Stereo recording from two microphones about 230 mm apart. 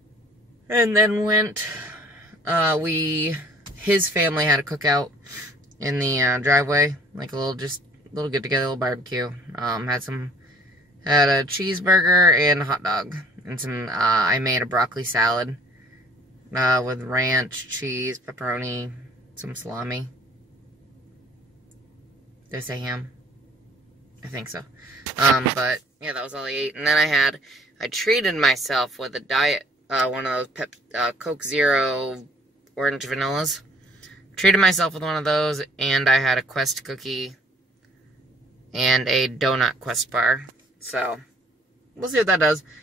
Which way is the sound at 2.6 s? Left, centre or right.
Centre.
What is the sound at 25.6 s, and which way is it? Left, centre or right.
Speech, centre.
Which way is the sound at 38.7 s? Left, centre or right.
Centre.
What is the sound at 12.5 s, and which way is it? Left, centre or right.
Speech, centre.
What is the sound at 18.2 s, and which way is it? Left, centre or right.
Speech, centre.